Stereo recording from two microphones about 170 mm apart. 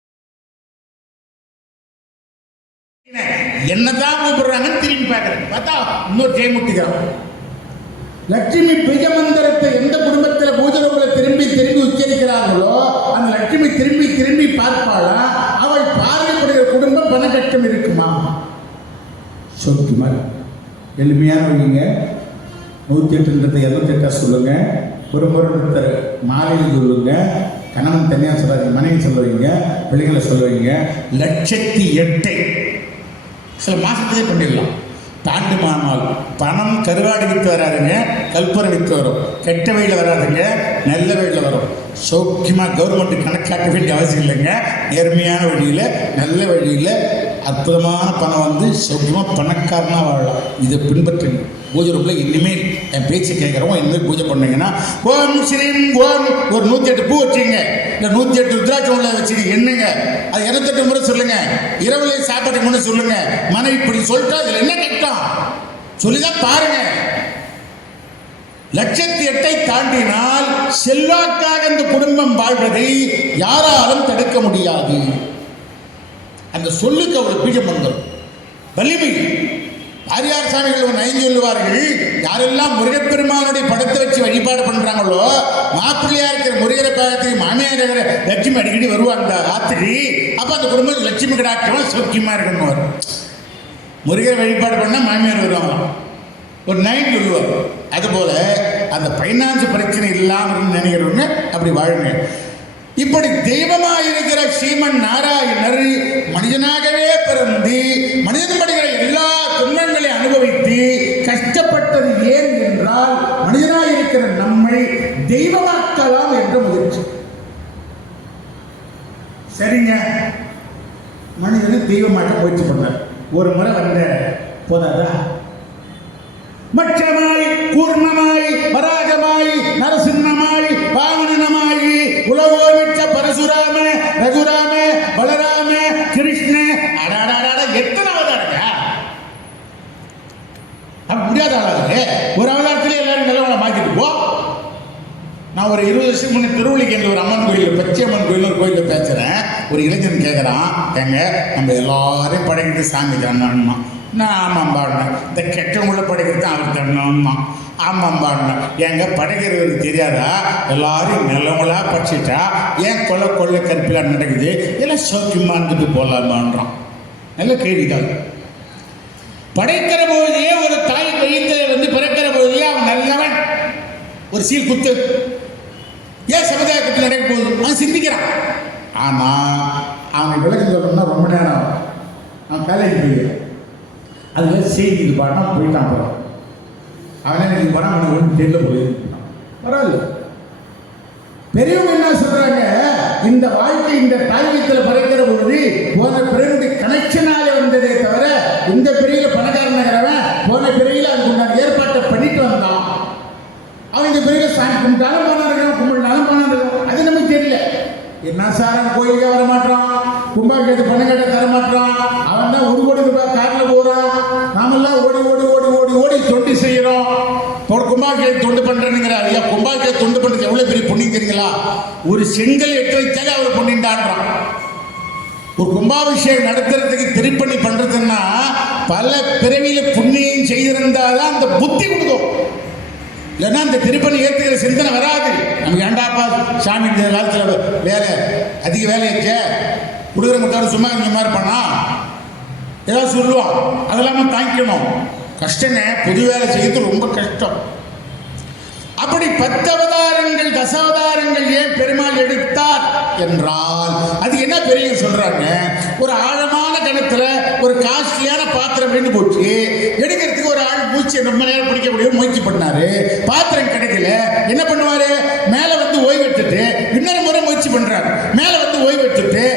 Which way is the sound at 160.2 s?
70° right (ahead or behind).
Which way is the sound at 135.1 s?
75° right (ahead or behind).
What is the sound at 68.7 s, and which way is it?
A man's voice, 65° right (ahead or behind).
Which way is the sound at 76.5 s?
65° right (ahead or behind).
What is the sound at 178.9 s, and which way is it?
A man's voice, 75° right (ahead or behind).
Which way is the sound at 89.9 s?
65° right (ahead or behind).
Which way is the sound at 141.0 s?
75° right (ahead or behind).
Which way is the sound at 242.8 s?
65° right (ahead or behind).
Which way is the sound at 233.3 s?
70° right (ahead or behind).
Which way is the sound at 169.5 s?
70° right (ahead or behind).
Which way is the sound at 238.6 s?
70° right (ahead or behind).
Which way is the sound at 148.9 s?
75° right (ahead or behind).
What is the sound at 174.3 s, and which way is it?
A man's voice, 75° right (ahead or behind).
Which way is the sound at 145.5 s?
75° right (ahead or behind).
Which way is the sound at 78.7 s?
65° right (ahead or behind).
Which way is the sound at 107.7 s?
70° right (ahead or behind).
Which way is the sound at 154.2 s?
65° right (ahead or behind).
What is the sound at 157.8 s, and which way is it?
A man's voice, 70° right (ahead or behind).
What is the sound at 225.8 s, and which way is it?
Speech, 70° right (ahead or behind).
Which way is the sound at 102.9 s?
70° right (ahead or behind).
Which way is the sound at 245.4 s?
70° right (ahead or behind).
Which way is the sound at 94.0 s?
65° right (ahead or behind).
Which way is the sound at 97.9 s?
65° right (ahead or behind).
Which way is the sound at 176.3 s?
75° right (ahead or behind).